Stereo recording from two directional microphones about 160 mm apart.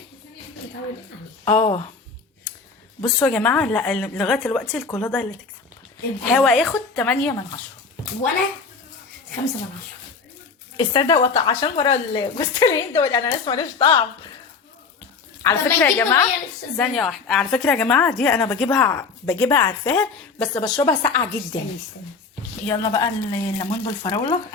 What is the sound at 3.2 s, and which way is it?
A woman's voice, 10° left (ahead or behind).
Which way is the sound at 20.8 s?
20° left (ahead or behind).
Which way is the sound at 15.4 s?
15° left (ahead or behind).